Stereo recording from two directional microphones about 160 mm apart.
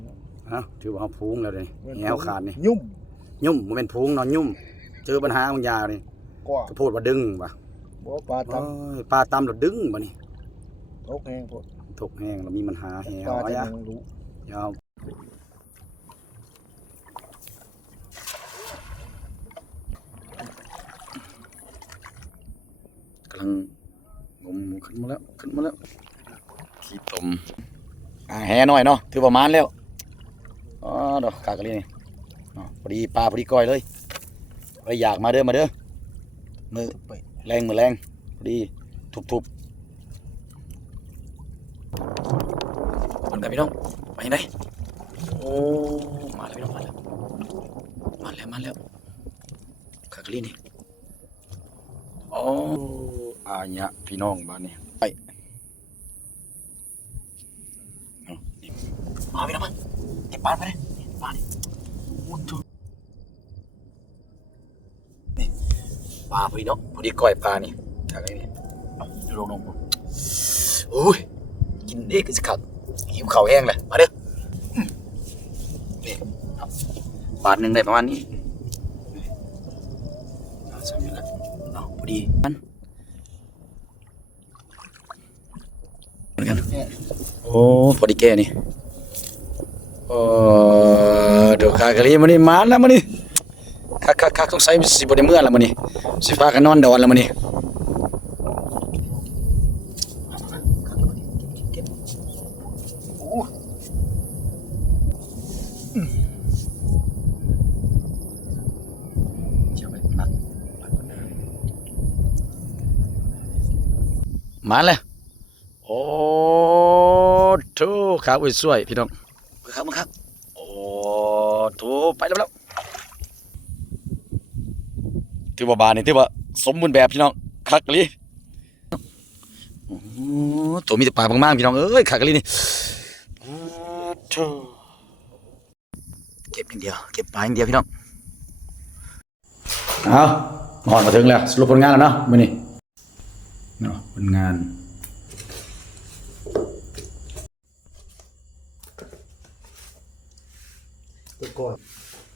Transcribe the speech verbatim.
ฮะถือว่าพุงแล้วเลยแนวขาดนี่ยุ่มยุ่มมันเป็นพุงนอนยุ่มเจอปัญหาของยานี่ก็พูดว่าดึงป่ะปลาตำปลาตำเราดึงป่ะนี่ทกแห้งพดทกแห้งเรามีปัญหาแห้งเอาอย่ายาวกำลังงมขึ้นมาแล้วขึ้นมาแล้วขี้ตมอ่าแห่หน่อยเนาะถือประมาณแล้วอ๋อดอกกากะลีนี่พอดีปลาพอดีก้อยเลยไปอยากมาเด้อมาเด้อมือแรงมือแรงพอดีทุบๆมันกันพี่น้องไปไหนโอ้มาแล้วพี่น้องมาแล้วมาแล้วมาแล้วกากะลีนี่โอ้อาญะพี่น้องบ้านนี้ไปมาพี่น้องมาเก็บปลาไปเลยปลาดินี่ปลาพี่น้องพอดีก้อยปลานี่อะไรนี่ดูลงลงโอ้ยกินเด็กสิครับหิวข้าวแห้งเลยมาเด้อนี่บาทหนึ่งได้ประมาณนี้สามนี่แหละเนาะพอดีมันเหมือนกันโอ้พอดีแก่นี่โอ้เดี๋ยวขากะลีมันนี่มาแล้วมันนี่คักคักคักต้องใส่สิบได้เมื่อแล้วมันนี่สิฟ้ากันนอนดอนแล้วมันนี่มาแล้วโอ้ทูขาอุ้ยสวยพี่น้องครับมึงครับโอ้ทูไปแล้วแล้วที่ว่าบานนี่ที่ว่าสมบูรณ์แบบพี่น้องคักเลยโอ้ตัวมีแต่ปลามากๆพี่น้องเอ้ยคักเลยนี่ทูเก็บอย่างเดียวเก็บปลาอย่างเดียวพี่น้องเอาหอนมาถึงแล้วสรุปผลงานแล้วเนาะมื้อนี้เนาะผลงานก่อน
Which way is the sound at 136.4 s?
5° left (ahead or behind).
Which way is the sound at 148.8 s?
20° left (ahead or behind).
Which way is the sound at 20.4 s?
5° left (ahead or behind).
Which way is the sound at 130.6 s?
25° left (ahead or behind).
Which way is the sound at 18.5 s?
30° left (ahead or behind).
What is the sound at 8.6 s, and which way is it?
Speech, 15° right (ahead or behind).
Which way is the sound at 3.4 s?
15° right (ahead or behind).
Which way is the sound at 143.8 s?
5° right (ahead or behind).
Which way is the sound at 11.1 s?
15° left (ahead or behind).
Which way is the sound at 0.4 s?
15° right (ahead or behind).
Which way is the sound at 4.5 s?
20° left (ahead or behind).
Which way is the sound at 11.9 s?
15° right (ahead or behind).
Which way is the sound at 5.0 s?
15° right (ahead or behind).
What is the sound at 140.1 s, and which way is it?
Speech, 5° right (ahead or behind).